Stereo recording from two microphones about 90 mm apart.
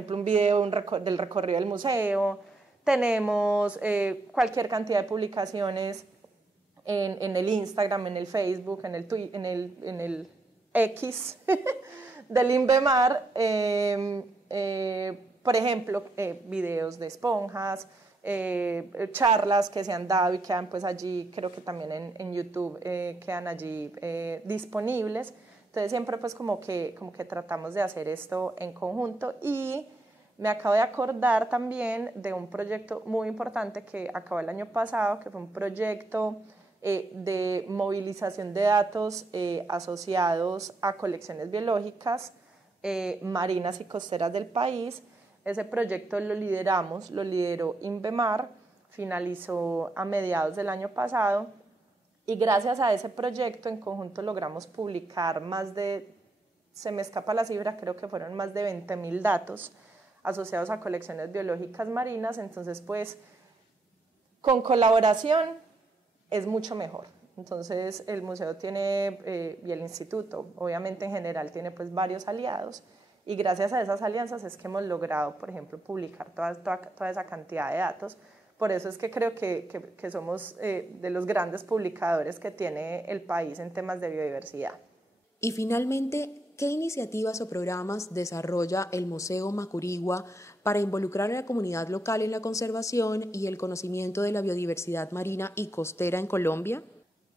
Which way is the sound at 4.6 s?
40° right (ahead or behind).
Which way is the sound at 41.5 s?
55° right (ahead or behind).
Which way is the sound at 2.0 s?
20° right (ahead or behind).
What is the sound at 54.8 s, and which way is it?
A woman's voice, 35° right (ahead or behind).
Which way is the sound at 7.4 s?
55° right (ahead or behind).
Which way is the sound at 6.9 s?
35° right (ahead or behind).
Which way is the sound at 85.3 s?
30° left (ahead or behind).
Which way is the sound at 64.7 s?
50° right (ahead or behind).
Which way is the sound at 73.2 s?
60° right (ahead or behind).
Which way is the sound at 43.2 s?
45° right (ahead or behind).